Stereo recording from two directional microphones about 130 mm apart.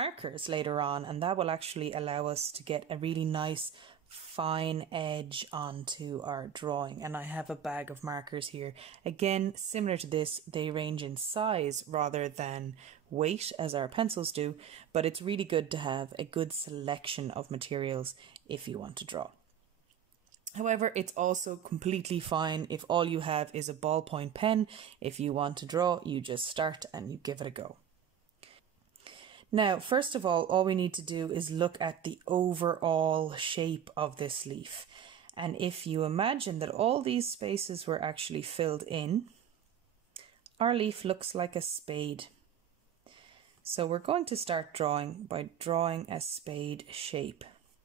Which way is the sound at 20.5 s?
65° right (ahead or behind).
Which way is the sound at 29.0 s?
40° right (ahead or behind).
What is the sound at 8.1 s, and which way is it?
Speech, 35° right (ahead or behind).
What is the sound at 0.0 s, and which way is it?
Speech, 40° right (ahead or behind).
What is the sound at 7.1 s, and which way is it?
Speech, 15° right (ahead or behind).